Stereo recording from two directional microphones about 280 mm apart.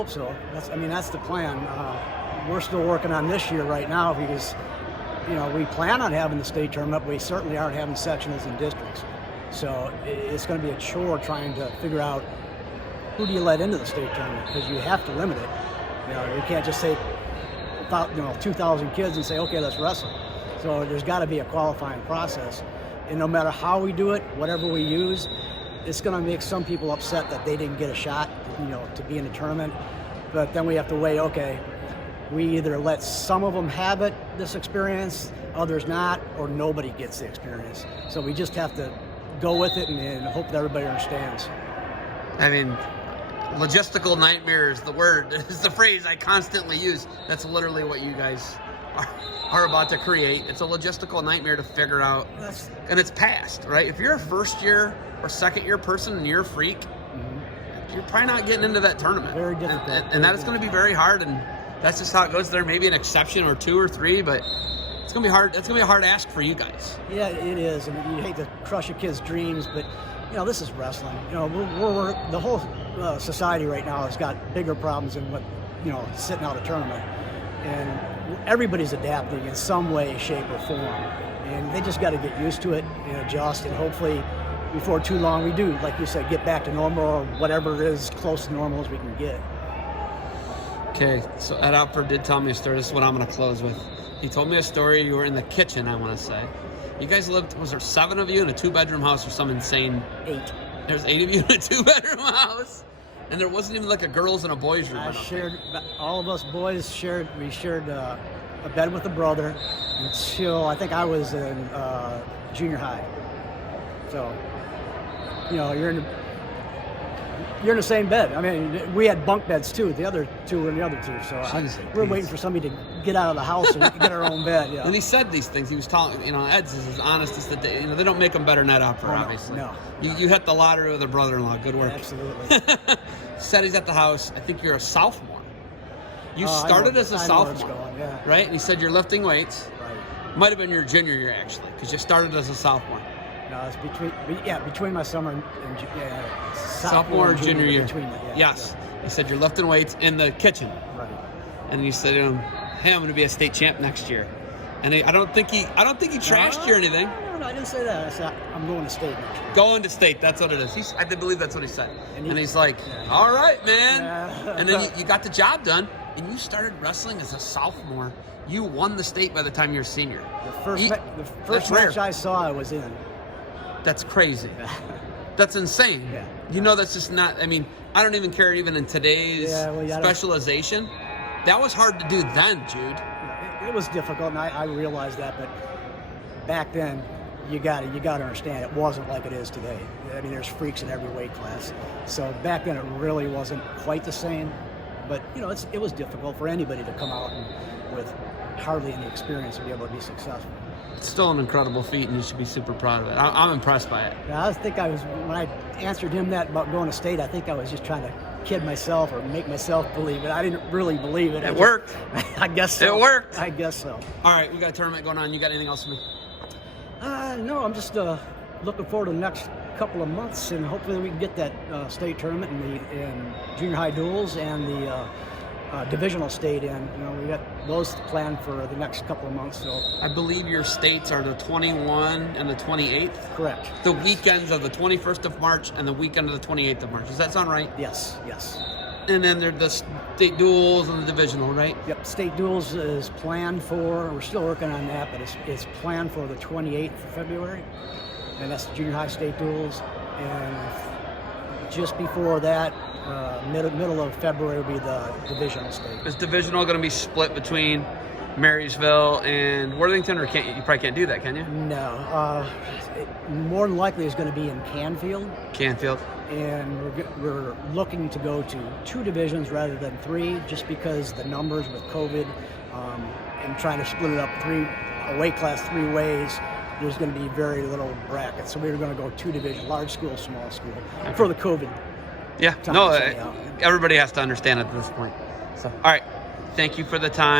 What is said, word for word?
Hope so. That's, I mean, that's the plan. Uh, we're still working on this year right now because, you know, we plan on having the state tournament, but we certainly aren't having sectionals and districts. So it's going to be a chore trying to figure out who do you let into the state tournament, because you have to limit it. You know, you can't just say, you know, two thousand kids and say, okay, let's wrestle. So there's got to be a qualifying process. And no matter how we do it, whatever we use, it's going to make some people upset that they didn't get a shot, you know, to be in the tournament. But then we have to weigh, okay, we either let some of them have it, this experience, others not, or nobody gets the experience. So we just have to go with it and, and hope that everybody understands. I mean, logistical nightmare is the word, is the phrase I constantly use. That's literally what you guys are, are about to create. It's a logistical nightmare to figure out, That's, and it's past, right? If you're a first year or second year person and you're a freak, mm-hmm. you're probably not getting into that tournament. Very difficult. And, and, and that is going to be very hard, and that's just how it goes. There may be an exception or two or three, but it's going to be hard. It's going to be a hard ask for you guys. Yeah, it is, and you hate to crush a kid's dreams, but you know, this is wrestling. You know, we're, we're the whole uh, society right now has got bigger problems than what, you know, sitting out a tournament. And everybody's adapting in some way, shape, or form. And they just got to get used to it and adjust. And hopefully, before too long, we do, like you said, get back to normal or whatever it is, close to normal as we can get. Okay, so Ed Alford did tell me a story. This is what I'm going to close with. He told me a story. You were in the kitchen, I want to say. You guys lived, was there seven of you in a two-bedroom house or some insane? Eight. There's eight of you in a two-bedroom house? And there wasn't even like a girls' and a boys' room? I shared, all of us boys shared, we shared uh, a bed with a brother until I think I was in uh, junior high. So, you know, you're in, the, you're in the same bed. I mean, we had bunk beds too, the other two and the other two. So I, we're waiting for somebody to get out of the house so we can get our own bed. Yeah. And he said these things. He was telling, you know, Ed's is as honest as the day. You know, they don't make them better than Ed Alford, oh, obviously. No. You, you hit the lottery with a brother-in-law. Good work. Yeah, absolutely. Said he's at the house. I think you're a sophomore. You uh, started as a I sophomore, going, yeah. right? And he said you're lifting weights. Right. Might have been your junior year, actually, because you started as a sophomore. No, it's between, yeah, between my summer and, and yeah, sophomore, sophomore and junior, junior year. Between the, yeah, yes. Yeah. He said you're lifting weights in the kitchen. Right. And you said to him, hey, I'm going to be a state champ next year. And he, I don't think he I don't think he trashed no, you or anything. No, no, I didn't say that. I said, I'm going to state next year. Going to state, that's what it is. He's, I believe that's what he said. And, he, and he's like, yeah, all right, man. Yeah. And then you, you got the job done, and you started wrestling as a sophomore. You won the state by the time you're a senior. The first, he, ma- the first match rare. I saw, I was in. That's crazy. That's insane. Yeah. You know, that's just not, I mean, I don't even care even in today's yeah, well, yeah, specialization. That was hard to do then, Jude. It, it was difficult, and I, I realized that, but back then, you got to you got to understand, it wasn't like it is today. I mean, there's freaks in every weight class. So back then, it really wasn't quite the same. But, you know, it's, it was difficult for anybody to come out and, with hardly any experience and be able to be successful. It's still an incredible feat, and you should be super proud of it. I, I'm impressed by it. Yeah, I think I was, when I answered him that about going to state, I think I was just trying to kid myself or make myself believe it. I didn't really believe it. It I worked. Just, I guess so. It worked. I guess so. All right, we got a tournament going on. You got anything else for me? Uh, no, I'm just uh, looking forward to the next couple of months, and hopefully we can get that uh, state tournament and the in junior high duels and the uh, uh, divisional state in. You know, we got those planned for the next couple of months. So I believe your states are the twenty-first and the twenty-eighth. Correct. The weekends of the twenty-first of March and the weekend of the twenty-eighth of March. Does that sound right? Yes. Yes. And then there's the state duels and the divisional, right? Yep. State duels is planned for. We're still working on that, but it's it's planned for the twenty-eighth of February. And that's the junior high state duels. And just before that, uh, middle, middle of February will be the divisional state. Is divisional going to be split between Marysville and Worthington, or can't you, you probably can't do that, can you? No. Uh, it, more than likely it's going to be in Canfield. Canfield. And we're, we're looking to go to two divisions rather than three, just because the numbers with COVID um, and trying to split it up three, a weight class three ways. There's going to be very little brackets. So we were going to go two division, large school, small school, okay. for the COVID. Yeah, no, uh, everybody has to understand at this point. So, all right, thank you for the time.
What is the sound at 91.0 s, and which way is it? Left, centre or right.
Speech, centre.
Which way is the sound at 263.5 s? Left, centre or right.
Centre.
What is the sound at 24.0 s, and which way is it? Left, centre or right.
A man's voice, centre.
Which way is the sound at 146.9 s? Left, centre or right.
Left.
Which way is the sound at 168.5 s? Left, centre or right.
Centre.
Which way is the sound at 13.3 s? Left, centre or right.
Centre.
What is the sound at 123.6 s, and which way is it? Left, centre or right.
Speech, centre.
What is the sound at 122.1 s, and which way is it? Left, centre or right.
A man's voice, centre.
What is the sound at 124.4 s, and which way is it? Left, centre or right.
A man's voice, centre.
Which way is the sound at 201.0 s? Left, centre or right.
Centre.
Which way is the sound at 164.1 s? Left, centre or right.
Centre.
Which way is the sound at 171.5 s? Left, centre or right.
Centre.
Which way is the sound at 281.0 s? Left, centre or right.
Centre.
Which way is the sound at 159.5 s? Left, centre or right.
Left.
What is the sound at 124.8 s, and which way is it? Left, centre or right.
Speech, left.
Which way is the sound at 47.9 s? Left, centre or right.
Centre.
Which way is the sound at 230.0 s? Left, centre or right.
Centre.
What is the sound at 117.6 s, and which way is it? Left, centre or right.
Speech, centre.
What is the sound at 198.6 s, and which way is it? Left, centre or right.
Speech, centre.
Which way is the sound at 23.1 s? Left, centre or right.
Centre.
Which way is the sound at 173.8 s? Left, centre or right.
Centre.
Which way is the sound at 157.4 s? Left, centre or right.
Centre.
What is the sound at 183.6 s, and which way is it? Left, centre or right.
A man's voice, centre.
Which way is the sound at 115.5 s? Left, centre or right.
Centre.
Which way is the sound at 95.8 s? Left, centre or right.
Centre.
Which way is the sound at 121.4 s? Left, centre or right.
Centre.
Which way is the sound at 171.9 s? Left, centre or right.
Centre.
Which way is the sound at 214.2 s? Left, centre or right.
Left.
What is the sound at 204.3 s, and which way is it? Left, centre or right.
Speech, centre.